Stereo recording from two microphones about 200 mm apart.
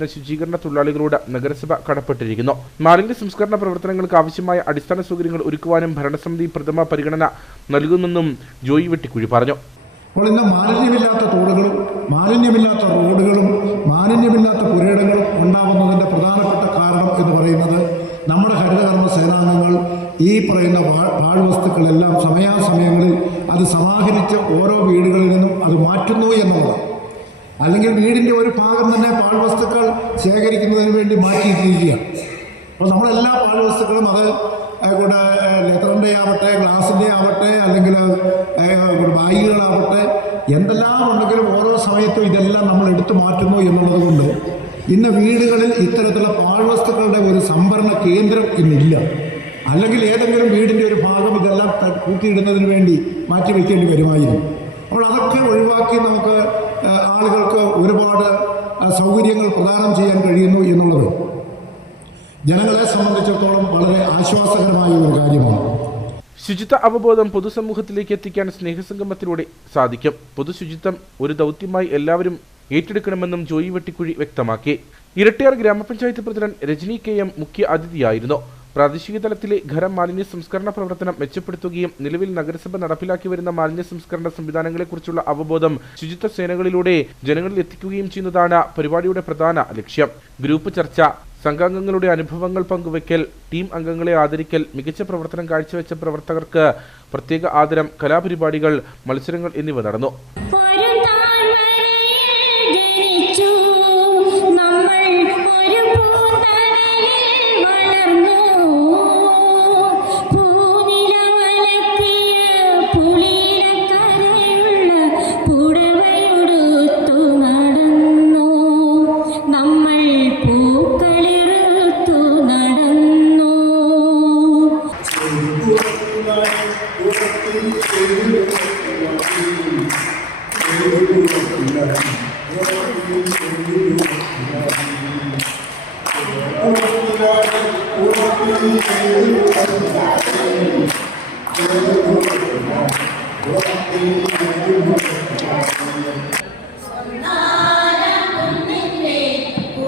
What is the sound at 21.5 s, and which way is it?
A man's voice, 60° right (ahead or behind).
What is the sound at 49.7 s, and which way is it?
A man's voice, 60° right (ahead or behind).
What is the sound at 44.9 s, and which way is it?
A man's voice, 55° right (ahead or behind).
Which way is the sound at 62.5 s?
60° right (ahead or behind).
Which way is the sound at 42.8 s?
60° right (ahead or behind).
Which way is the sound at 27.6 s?
60° right (ahead or behind).